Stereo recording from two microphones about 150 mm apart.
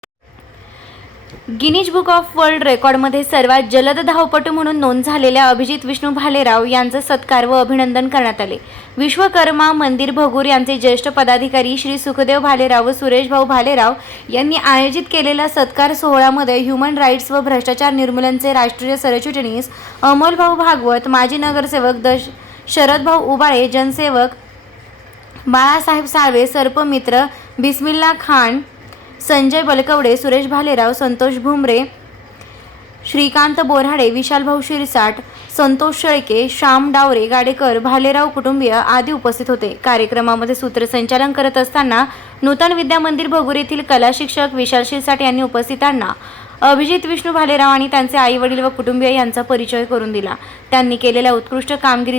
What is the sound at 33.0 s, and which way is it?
A woman's voice, 20° left (ahead or behind).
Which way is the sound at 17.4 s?
20° left (ahead or behind).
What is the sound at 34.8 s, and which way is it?
A woman's voice, 20° left (ahead or behind).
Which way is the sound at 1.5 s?
10° left (ahead or behind).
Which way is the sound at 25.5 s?
20° left (ahead or behind).